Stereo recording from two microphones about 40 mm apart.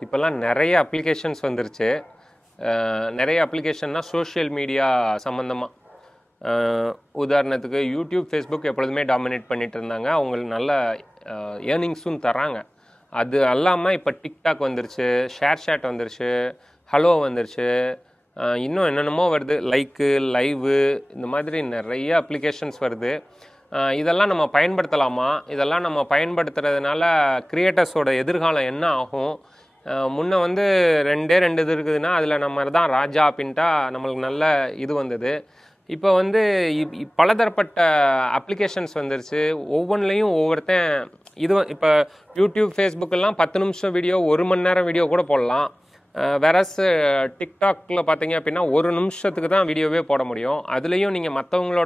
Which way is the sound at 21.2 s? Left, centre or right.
Left.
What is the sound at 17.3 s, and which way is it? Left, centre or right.
Speech, centre.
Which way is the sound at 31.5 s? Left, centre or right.
Centre.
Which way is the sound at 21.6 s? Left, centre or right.
Left.